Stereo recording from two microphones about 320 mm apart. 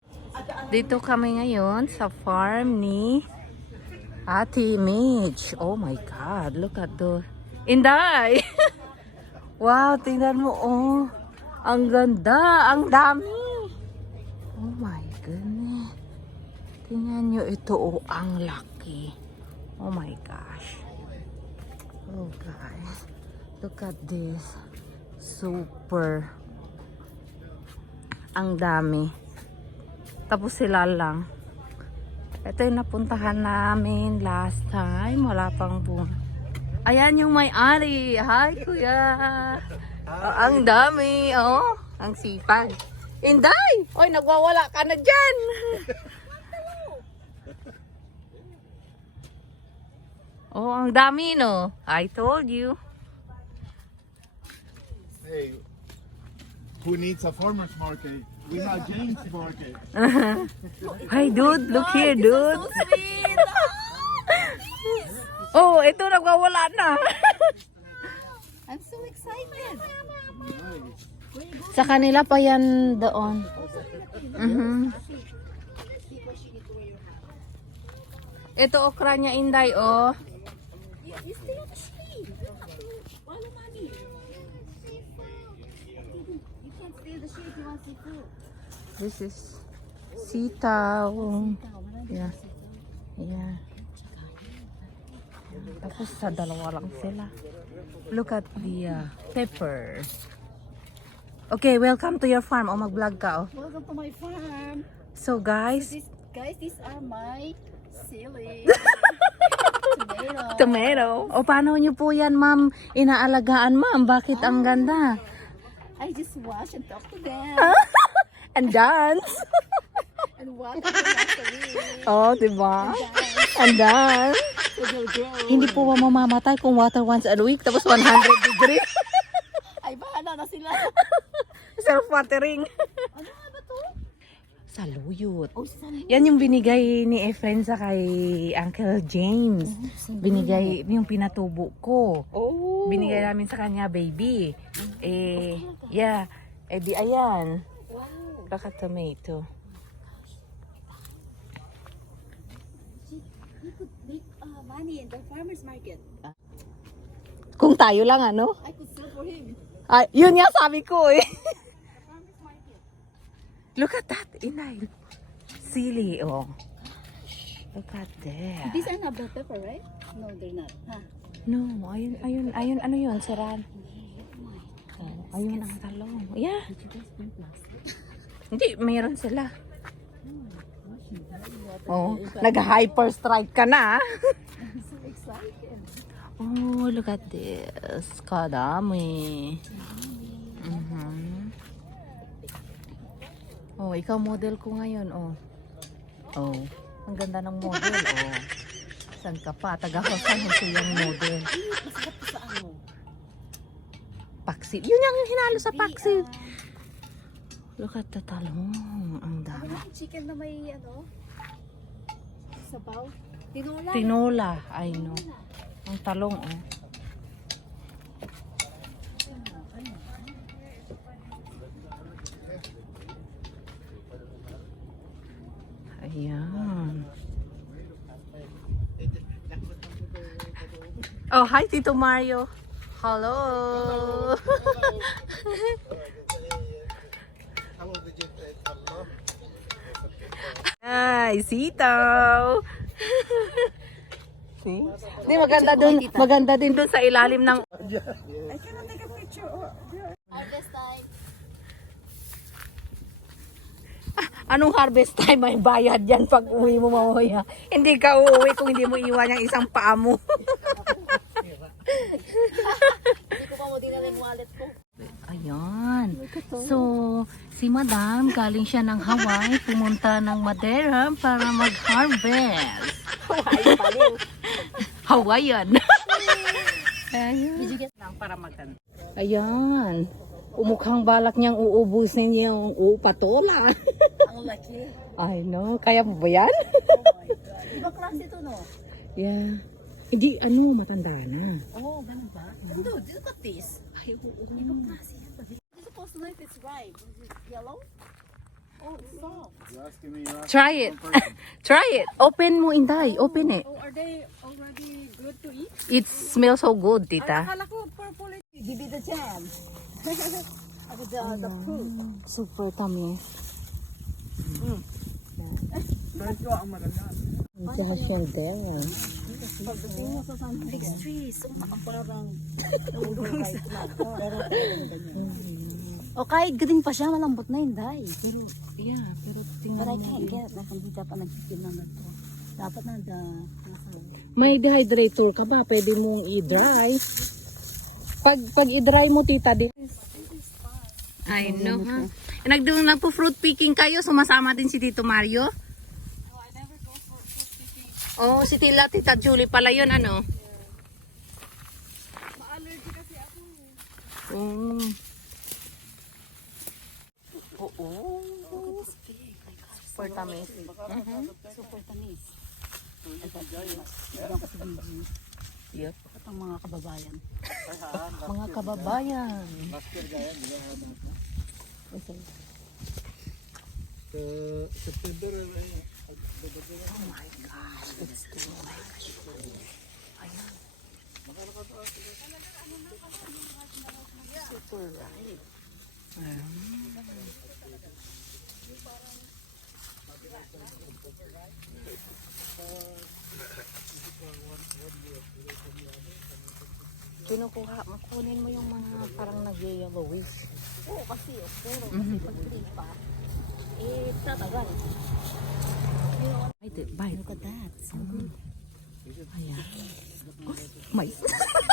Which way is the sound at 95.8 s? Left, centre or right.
Centre.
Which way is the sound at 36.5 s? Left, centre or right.
Centre.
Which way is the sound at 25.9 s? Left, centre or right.
Centre.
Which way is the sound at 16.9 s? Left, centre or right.
Centre.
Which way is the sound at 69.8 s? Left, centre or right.
Centre.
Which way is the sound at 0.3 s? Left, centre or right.
Centre.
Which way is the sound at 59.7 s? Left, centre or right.
Centre.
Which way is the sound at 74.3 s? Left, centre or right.
Centre.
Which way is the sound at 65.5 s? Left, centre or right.
Centre.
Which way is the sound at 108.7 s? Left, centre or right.
Centre.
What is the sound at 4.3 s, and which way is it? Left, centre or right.
A woman's voice, centre.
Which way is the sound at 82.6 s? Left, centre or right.
Centre.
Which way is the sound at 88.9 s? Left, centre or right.
Centre.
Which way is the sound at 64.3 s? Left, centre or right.
Centre.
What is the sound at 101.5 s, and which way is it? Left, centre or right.
Speech, centre.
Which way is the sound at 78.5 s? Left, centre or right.
Centre.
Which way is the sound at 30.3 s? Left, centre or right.
Centre.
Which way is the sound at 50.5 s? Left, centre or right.
Centre.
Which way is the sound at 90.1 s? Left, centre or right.
Centre.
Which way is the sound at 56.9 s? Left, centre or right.
Left.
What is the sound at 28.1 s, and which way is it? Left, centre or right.
A woman's voice, centre.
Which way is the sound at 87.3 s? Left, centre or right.
Centre.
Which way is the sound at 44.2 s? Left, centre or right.
Centre.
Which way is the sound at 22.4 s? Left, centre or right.
Centre.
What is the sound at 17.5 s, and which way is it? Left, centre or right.
Speech, centre.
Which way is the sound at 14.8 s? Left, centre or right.
Centre.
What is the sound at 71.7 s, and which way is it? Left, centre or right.
A woman's voice, centre.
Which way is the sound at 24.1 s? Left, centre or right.
Centre.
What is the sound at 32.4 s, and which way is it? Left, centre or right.
Speech, centre.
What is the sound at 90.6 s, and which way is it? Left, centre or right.
A woman's voice, centre.